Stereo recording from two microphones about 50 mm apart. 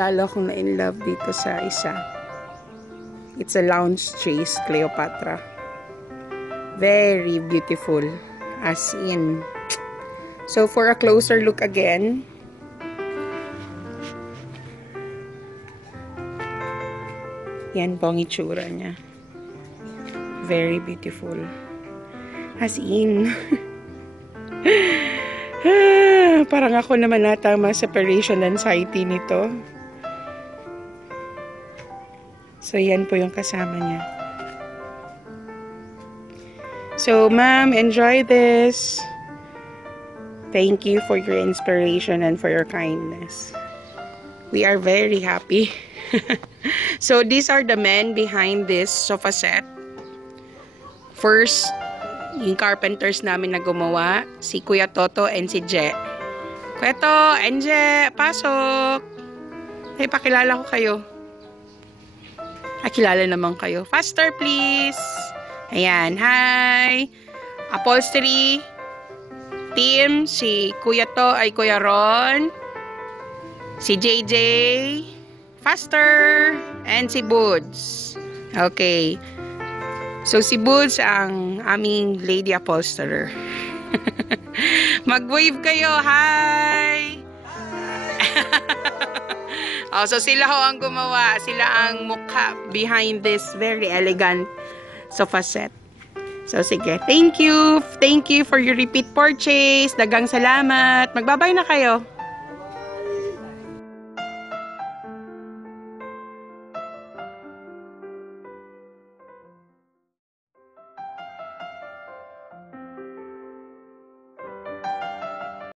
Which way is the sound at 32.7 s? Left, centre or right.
Right.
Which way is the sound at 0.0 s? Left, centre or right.
Left.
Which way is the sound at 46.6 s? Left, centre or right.
Right.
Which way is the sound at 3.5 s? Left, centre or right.
Left.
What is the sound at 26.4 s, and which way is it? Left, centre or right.
Speech, centre.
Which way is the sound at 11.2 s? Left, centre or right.
Left.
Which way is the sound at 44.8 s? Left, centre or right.
Right.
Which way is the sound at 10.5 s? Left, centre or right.
Left.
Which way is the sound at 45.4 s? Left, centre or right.
Centre.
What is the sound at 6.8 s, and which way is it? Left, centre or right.
Speech, left.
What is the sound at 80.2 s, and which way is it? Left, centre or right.
Speech, left.